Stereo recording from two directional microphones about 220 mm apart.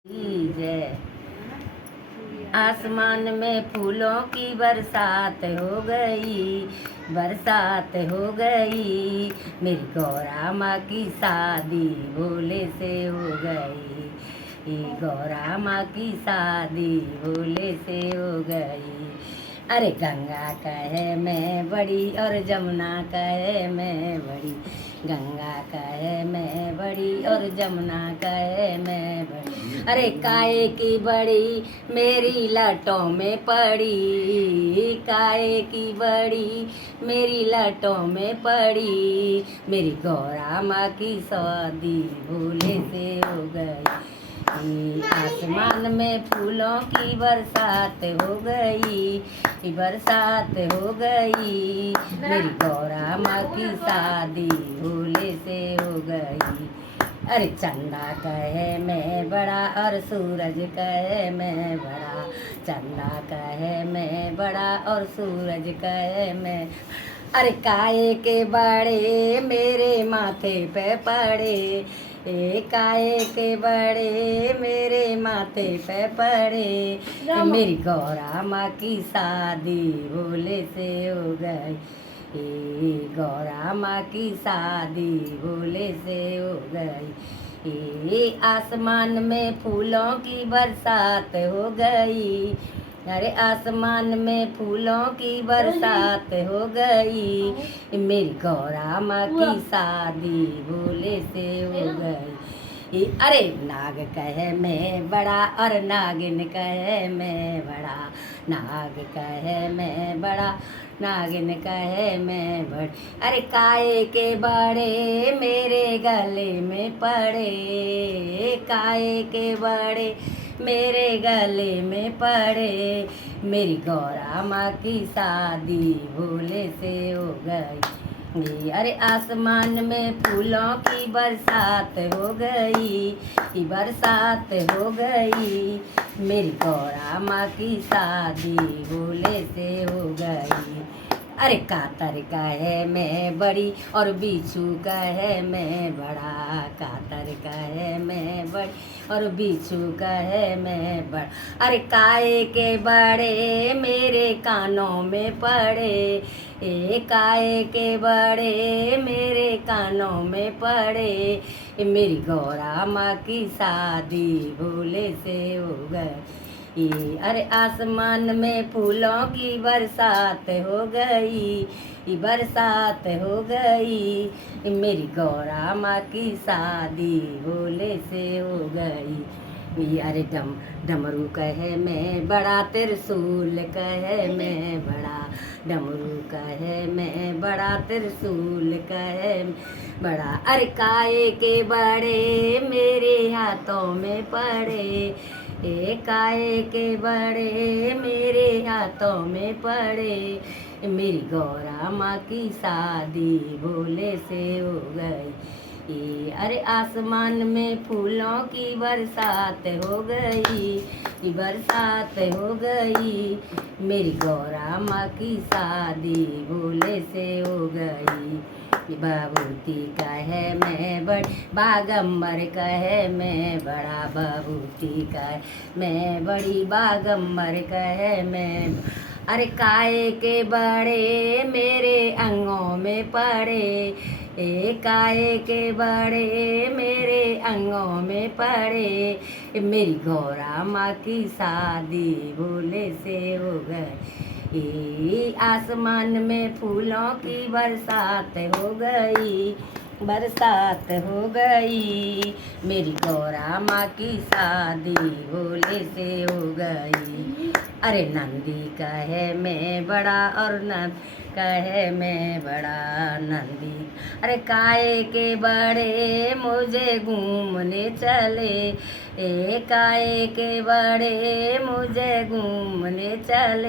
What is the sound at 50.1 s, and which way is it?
A woman's voice, 15° right (ahead or behind).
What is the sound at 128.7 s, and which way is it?
Music, 15° right (ahead or behind).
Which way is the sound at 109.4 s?
15° right (ahead or behind).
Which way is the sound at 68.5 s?
15° right (ahead or behind).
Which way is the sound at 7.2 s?
20° right (ahead or behind).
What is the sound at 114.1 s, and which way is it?
Music, 15° right (ahead or behind).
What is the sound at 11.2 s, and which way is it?
A woman's voice, 20° right (ahead or behind).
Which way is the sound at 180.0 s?
15° right (ahead or behind).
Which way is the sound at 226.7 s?
15° right (ahead or behind).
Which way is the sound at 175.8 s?
15° right (ahead or behind).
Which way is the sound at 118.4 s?
15° right (ahead or behind).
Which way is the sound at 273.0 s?
20° right (ahead or behind).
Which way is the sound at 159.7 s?
15° right (ahead or behind).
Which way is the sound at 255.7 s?
15° right (ahead or behind).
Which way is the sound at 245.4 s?
15° right (ahead or behind).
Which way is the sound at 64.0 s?
15° right (ahead or behind).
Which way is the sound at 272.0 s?
20° right (ahead or behind).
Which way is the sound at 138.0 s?
15° right (ahead or behind).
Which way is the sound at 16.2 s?
20° right (ahead or behind).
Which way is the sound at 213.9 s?
15° right (ahead or behind).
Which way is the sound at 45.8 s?
20° right (ahead or behind).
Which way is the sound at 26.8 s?
15° right (ahead or behind).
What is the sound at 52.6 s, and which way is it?
Speech, 10° left (ahead or behind).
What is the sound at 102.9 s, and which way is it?
A woman's voice, 20° right (ahead or behind).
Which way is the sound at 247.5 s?
15° right (ahead or behind).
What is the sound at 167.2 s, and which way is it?
A woman's voice, 15° right (ahead or behind).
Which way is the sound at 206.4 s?
20° right (ahead or behind).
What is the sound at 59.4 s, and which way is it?
A woman's voice, 15° right (ahead or behind).